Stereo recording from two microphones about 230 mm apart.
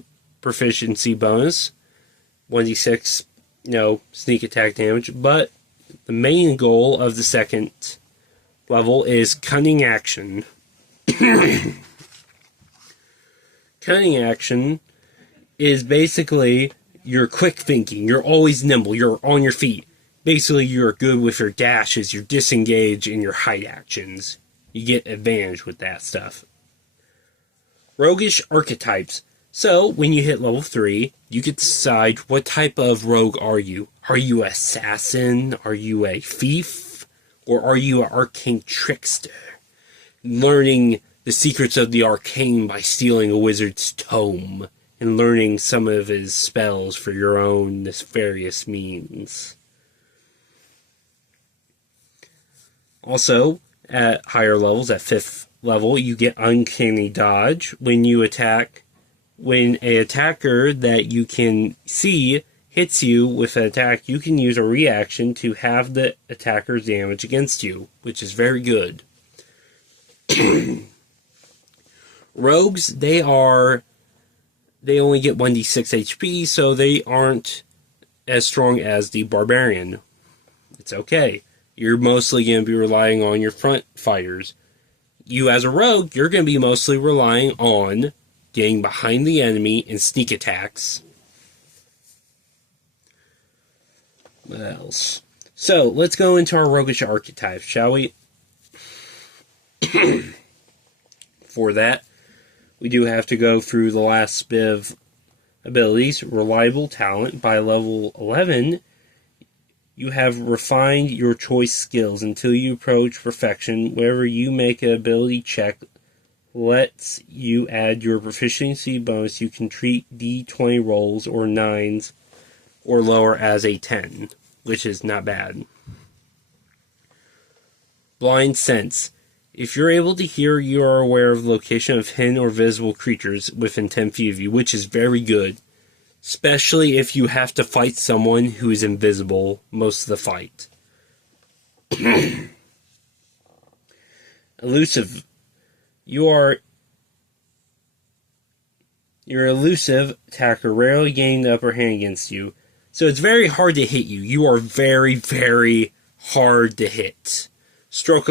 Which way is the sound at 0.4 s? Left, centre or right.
Left.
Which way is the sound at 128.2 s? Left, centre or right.
Left.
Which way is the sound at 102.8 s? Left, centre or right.
Left.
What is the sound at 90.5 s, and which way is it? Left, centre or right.
Speech, left.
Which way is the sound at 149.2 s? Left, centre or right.
Left.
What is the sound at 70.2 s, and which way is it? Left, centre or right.
Throat clearing, left.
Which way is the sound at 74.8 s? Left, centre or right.
Left.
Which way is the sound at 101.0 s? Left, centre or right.
Left.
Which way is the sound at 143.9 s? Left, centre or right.
Left.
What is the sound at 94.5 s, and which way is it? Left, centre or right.
Speech, left.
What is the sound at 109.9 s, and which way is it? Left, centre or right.
Speech, left.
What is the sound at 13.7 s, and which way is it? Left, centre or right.
Speech, left.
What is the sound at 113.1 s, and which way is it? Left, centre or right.
Speech, left.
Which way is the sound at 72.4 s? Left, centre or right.
Left.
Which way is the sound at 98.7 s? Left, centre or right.
Left.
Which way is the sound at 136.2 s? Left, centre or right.
Left.